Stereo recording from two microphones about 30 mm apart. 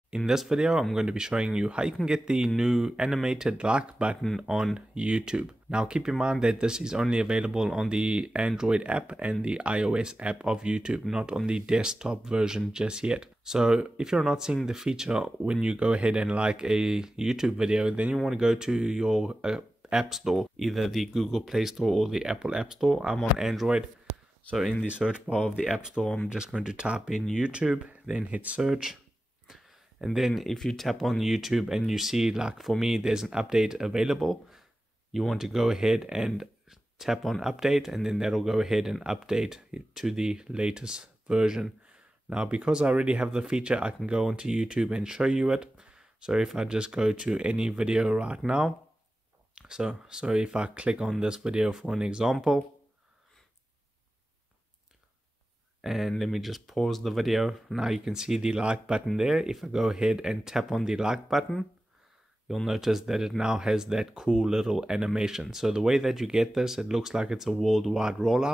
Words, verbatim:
In this video, I'm going to be showing you how you can get the new animated like button on YouTube. Now keep in mind that this is only available on the Android app and the iOS app of YouTube, not on the desktop version just yet. So if you're not seeing the feature when you go ahead and like a YouTube video, then you want to go to your uh, app store, either the Google Play Store or the Apple App Store. I'm on Android. So in the search bar of the App Store, I'm just going to type in YouTube, then hit search. And then if you tap on YouTube and you see, like for me, there's an update available, you want to go ahead and tap on update, and then that'll go ahead and update to the latest version. Now, because I already have the feature, I can go onto YouTube and show you it. So if I just go to any video right now, so, so if I click on this video for an example, and let me just pause the video. Now you can see the like button there. If I go ahead and tap on the like button, you'll notice that it now has that cool little animation. So the way that you get this, it looks like it's a worldwide rollout.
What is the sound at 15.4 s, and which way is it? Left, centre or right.
Speech, right.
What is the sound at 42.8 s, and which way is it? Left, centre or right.
Speech, right.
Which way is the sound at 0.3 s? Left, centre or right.
Right.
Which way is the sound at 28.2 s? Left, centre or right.
Right.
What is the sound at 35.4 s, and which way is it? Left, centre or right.
Speech, centre.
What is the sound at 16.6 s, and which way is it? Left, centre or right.
Speech, centre.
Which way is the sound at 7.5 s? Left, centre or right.
Centre.